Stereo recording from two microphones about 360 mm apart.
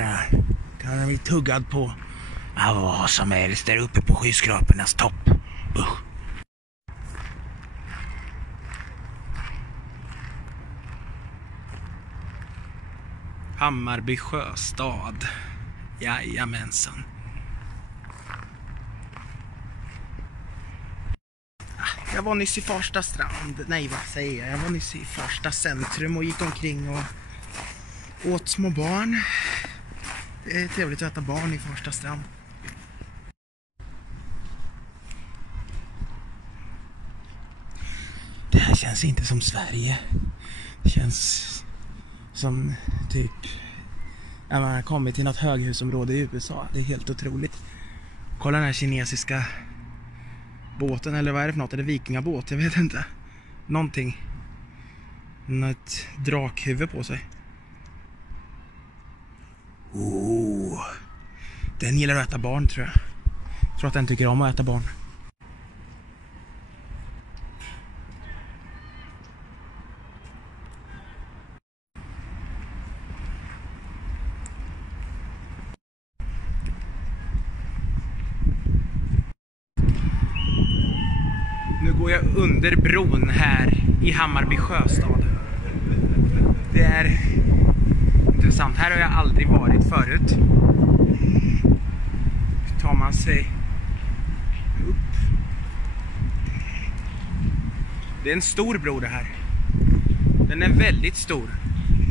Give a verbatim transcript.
Ja, kan bli tuggad på av vad som helst där uppe på skyskrapornas topp. Usch. Hammarby sjöstad. Jajamensan. Jag var nyss i Farsta strand. Nej, vad säger jag? Jag var nyss i Farsta centrum och gick omkring och åt små barn. Det är trevligt att äta barn i Farsta strand. Det här känns inte som Sverige. Det känns som typ när man har kommit till något höghusområde i U S A. Det är helt otroligt. Kolla den här kinesiska båten, eller vad är det för något? Är det vikingabåt? Jag vet inte. Någonting. Något drakhuvud på sig. Oh, den gillar att äta barn, tror jag. Jag tror att den tycker om att äta barn. Nu går jag under bron här i Hammarby sjöstad. Det är intressant. Här har jag aldrig varit förut. Hur tar man sig upp? Det är en stor bro det här. Den är väldigt stor.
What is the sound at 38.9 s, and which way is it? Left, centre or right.
Speech, right.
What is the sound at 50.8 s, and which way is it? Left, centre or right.
Speech, centre.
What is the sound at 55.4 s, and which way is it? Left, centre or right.
Speech, centre.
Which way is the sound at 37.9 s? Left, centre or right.
Centre.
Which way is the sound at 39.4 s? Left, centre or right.
Centre.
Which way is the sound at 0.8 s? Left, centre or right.
Right.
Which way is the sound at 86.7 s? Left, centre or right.
Centre.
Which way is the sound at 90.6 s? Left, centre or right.
Left.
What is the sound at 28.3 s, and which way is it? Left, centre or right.
Speech, centre.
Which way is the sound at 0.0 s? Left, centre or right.
Right.